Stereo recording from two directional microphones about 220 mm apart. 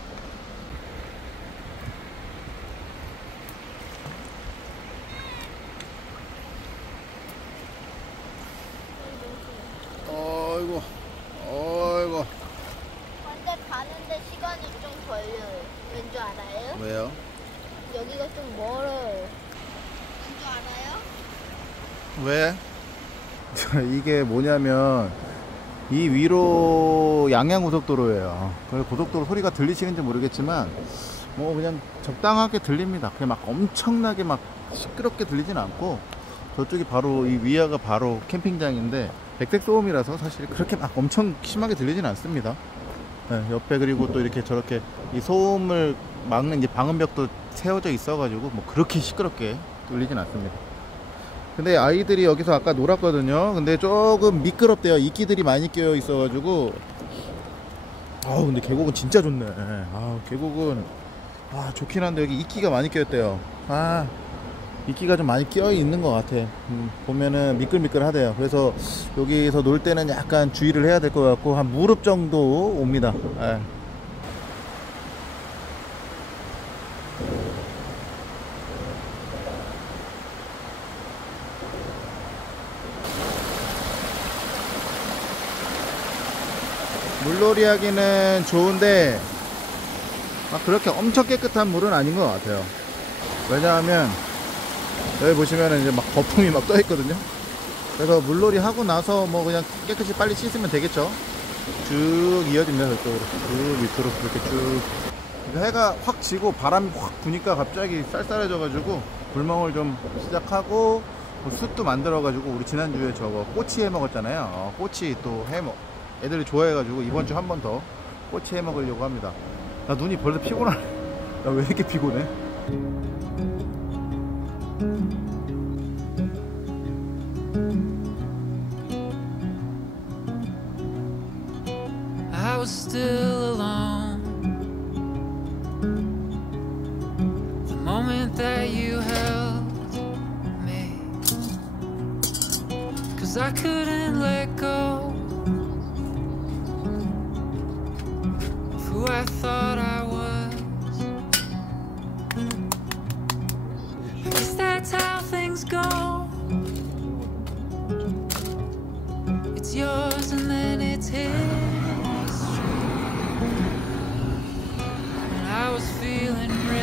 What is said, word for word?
어이구, 어이구. 근데 가는데 시간이 좀 걸려요. 왠 줄 알아요? 왜요? 여기가 좀 멀어요. 왠 줄 알아요? 왜? 이게 뭐냐면 이 위로 양양고속도로예요. 그래서 고속도로 소리가 들리시는지 모르겠지만 뭐 그냥 적당하게 들립니다. 그냥 막 엄청나게 막 시끄럽게 들리진 않고, 저쪽이 바로 이 위아가 바로 캠핑장인데 백색 소음이라서 사실 그렇게 막 엄청 심하게 들리진 않습니다. 네, 옆에 그리고 또 이렇게 저렇게 이 소음을 막는 이제 방음벽도 세워져 있어 가지고 뭐 그렇게 시끄럽게 들리진 않습니다. 근데 아이들이 여기서 아까 놀았거든요. 근데 조금 미끄럽대요. 이끼들이 많이 끼어 있어 가지고. 아우 근데 계곡은 진짜 좋네. 아 계곡은 아 좋긴 한데 여기 이끼가 많이 끼었대요. 아 이끼가 좀 많이 끼어 있는 것 같아. 음, 보면은 미끌미끌 하대요. 그래서 여기서 놀 때는 약간 주의를 해야 될 것 같고, 한 무릎 정도 옵니다. 에. 물놀이 하기는 좋은데 막 그렇게 엄청 깨끗한 물은 아닌 것 같아요. 왜냐하면 여기 보시면은 이제 막 거품이 막 떠 있거든요. 그래서 물놀이 하고 나서 뭐 그냥 깨끗이 빨리 씻으면 되겠죠. 쭉 이어집니다. 저쪽으로 쭉 밑으로 이렇게 쭉. 해가 확 지고 바람이 확 부니까 갑자기 쌀쌀해져 가지고 불멍을 좀 시작하고, 뭐 숯도 만들어 가지고 우리 지난주에 저거 꼬치 해 먹었잖아요. 어, 꼬치 또 해 먹 애들이 좋아해 가지고 이번 주 한 번 더 꼬치 해 먹으려고 합니다. 나 눈이 벌써 피곤하네. 나 왜 이렇게 피곤해? I was still alone the moment that you held me, 'cause I couldn't let go of who I thought I was. I guess that's how things go. It's yours and then it's his. I was feeling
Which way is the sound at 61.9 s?
5° right (ahead or behind).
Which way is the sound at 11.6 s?
Centre (ahead or behind).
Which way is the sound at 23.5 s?
10° left (ahead or behind).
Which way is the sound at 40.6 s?
10° left (ahead or behind).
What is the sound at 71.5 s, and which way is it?
Speech, 10° left (ahead or behind).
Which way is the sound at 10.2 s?
Centre (ahead or behind).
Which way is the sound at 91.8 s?
10° right (ahead or behind).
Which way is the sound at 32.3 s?
5° left (ahead or behind).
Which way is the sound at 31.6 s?
10° right (ahead or behind).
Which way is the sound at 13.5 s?
10° left (ahead or behind).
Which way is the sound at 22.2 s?
Centre (ahead or behind).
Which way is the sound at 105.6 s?
15° left (ahead or behind).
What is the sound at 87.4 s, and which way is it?
Speech, centre (ahead or behind).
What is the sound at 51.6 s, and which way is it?
Speech, centre (ahead or behind).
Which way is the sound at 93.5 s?
10° right (ahead or behind).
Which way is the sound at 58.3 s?
25° left (ahead or behind).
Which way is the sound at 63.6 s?
10° left (ahead or behind).